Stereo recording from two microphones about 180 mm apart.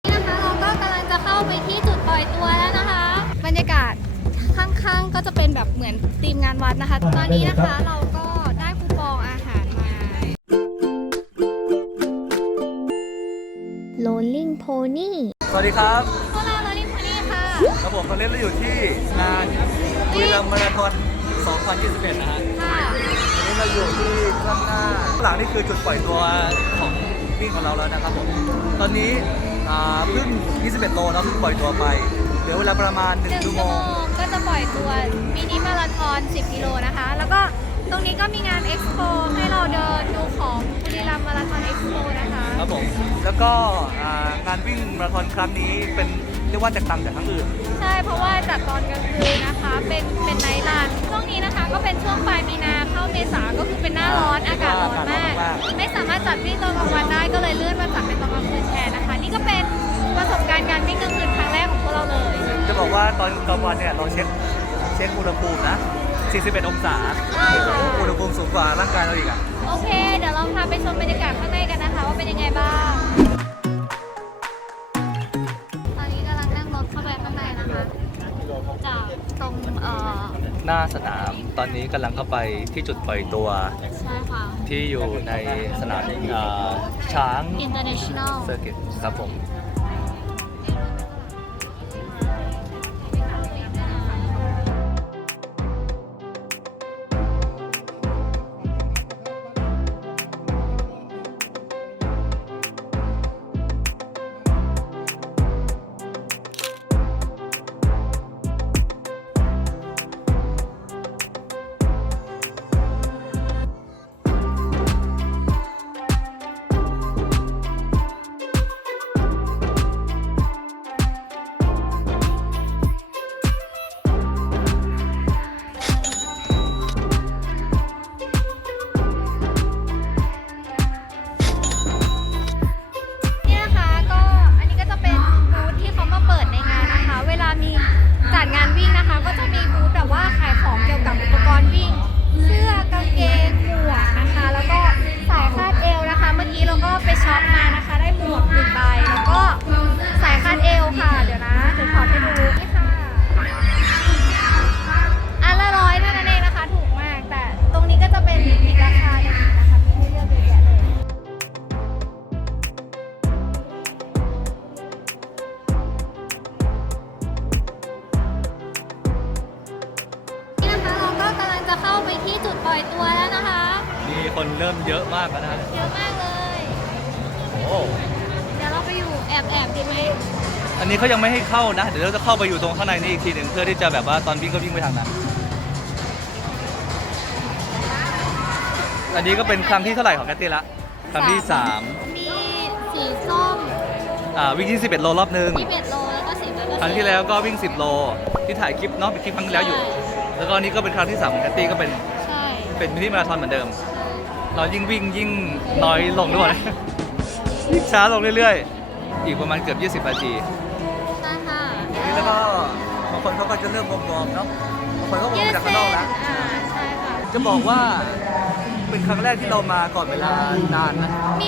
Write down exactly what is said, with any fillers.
นี่นะคะเราก็กำลังจะเข้าไปที่จุดปล่อยตัวแล้วนะคะบรรยากาศข้างๆก็จะเป็นแบบเหมือนทีมงานวัดนะคะตอนนี้นะคะเราก็ได้คูปองอาหารมา Rolling Pony สวัสดีครับพวกเรา Rolling Pony ค่ะครับผมตอนนี้เราอยู่ที่งานบุรีรัมย์มาราธอนสองพันยี่สิบเอ็ดนะฮะค่ะวันนี้เราอยู่ที่ข้างหน้าหลังนี่คือจุดปล่อยตัวของวิ่งของเราแล้วนะครับผมตอนนี้เพิ่งยี่สิบเอ็ดโลแล้วเพิ่งปล่อยตัวไปเหลือเวลาประมาณหนึ่งชั่วโมงก็จะปล่อยตัวมินิมาราธอนสิบกิโลนะคะแล้วก็ตรงนี้ก็มีงานเอ็กซ์โปให้เราเดินดูของบุรีรัมย์มาราธอนเอ็กซ์โปนะคะครับผมแล้วก็งานวิ่งมาราธอนครั้งนี้เป็นเรียกว่าแตกต่างจากครั้งอื่นใช่เพราะว่าจัดตอนกลางคืนนะคะเป็นเป็นไนท์รันช่วงนี้นะคะก็เป็นช่วงปลายมีนาเข้าเมษาก็คือเป็นหน้าร้อนอากาศร้อนมากไม่สามารถจัดวิ่งตอนกลางวันได้ก็เลยเลื่อนมาจัดเป็นตอนกลางคืนแทนนะคะนี่ก็เป็นประสบการณ์การวิ่งกลางคืนครั้งแรกของพวกเราเลยจะบอกว่าตอนกลางวันเนี่ยเราเช็คเช็คอุณหภูมินะสี่สิบเอ็ดองศาอุณหภูมิสูงกว่าร่างกายเราอีกอ่ะโอเคเดี๋ยวเราพาไปชมบรรยากาศข้างในกันนะคะว่าเป็นยังไงบ้างตอนนี้กำลังนั่งรถเข้าไปข้างในนะคะจากตรงเอ่อหน้าสนามตอนนี้กำลังเข้าไปที่จุดปล่อยตัวใช่ค่ะที่อยู่ในสนามช้าง International Circuit ครับผมที่จุดปล่อยตัวแล้วนะคะมีคนเริ่มเยอะมากแล้วนะเยอะมากเลยโอ้เดี๋ยวเราไปอยู่แอบแอบดีไหมอันนี้เขายังไม่ให้เข้านะเดี๋ยวเราจะเข้าไปอยู่ตรงข้างในนี้อีกทีหนึ่งเพื่อที่จะแบบว่าตอนวิ่งก็วิ่งไปทางนั้นอันนี้ก็เป็นครั้งที่เท่าไหร่ของแคทตี้ละครั้งที่สามมีสีส้มอ่าวิ่งยี่สิบเอ็ดโลรอบนึงยี่สิบเอ็ดโลแล้วก็สิบครั้งที่แล้วก็วิ่งสิบโลที่ถ่ายคลิปเนาะเป็นคลิปครั้งที่แล้วอยู่แล้วก็นี่ก็เป็นครั้งที่สามของแคทตี้ก็เป็นเป็นมินิมาราธอนเหมือนเดิมเรายิ่งวิ่งยิ่งน้อยลงด้วยยิ่งช้าลงเรื่อยๆอีกประมาณเกือบยี่สิบนาทีใช่ค่ะนี่แล้วก็บางคนเขาก็จะเริ่มวอร์มๆเนาะบางคนก็วอร์มจากข้างนอกแล้วจะบอกว่าเป็นครั้งแรกที่เรามาก่อนเวลานานนะมี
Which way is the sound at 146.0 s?
5° left (ahead or behind).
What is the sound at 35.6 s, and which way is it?
Speech, centre (ahead or behind).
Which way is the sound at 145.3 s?
10° right (ahead or behind).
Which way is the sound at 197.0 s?
5° right (ahead or behind).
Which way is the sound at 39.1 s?
10° left (ahead or behind).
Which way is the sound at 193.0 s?
20° left (ahead or behind).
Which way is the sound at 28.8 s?
20° left (ahead or behind).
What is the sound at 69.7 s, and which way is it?
Speech, 5° right (ahead or behind).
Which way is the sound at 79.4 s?
10° left (ahead or behind).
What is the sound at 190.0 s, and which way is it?
Speech, 10° right (ahead or behind).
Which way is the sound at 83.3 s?
15° left (ahead or behind).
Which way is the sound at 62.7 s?
15° left (ahead or behind).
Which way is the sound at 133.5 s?
Centre (ahead or behind).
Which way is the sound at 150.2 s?
Centre (ahead or behind).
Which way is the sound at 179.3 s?
30° left (ahead or behind).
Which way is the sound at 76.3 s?
20° left (ahead or behind).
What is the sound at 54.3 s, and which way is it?
Speech, 5° right (ahead or behind).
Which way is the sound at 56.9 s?
5° right (ahead or behind).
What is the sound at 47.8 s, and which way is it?
Speech, 5° right (ahead or behind).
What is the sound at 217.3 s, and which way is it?
A man's voice, 25° left (ahead or behind).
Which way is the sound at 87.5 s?
30° left (ahead or behind).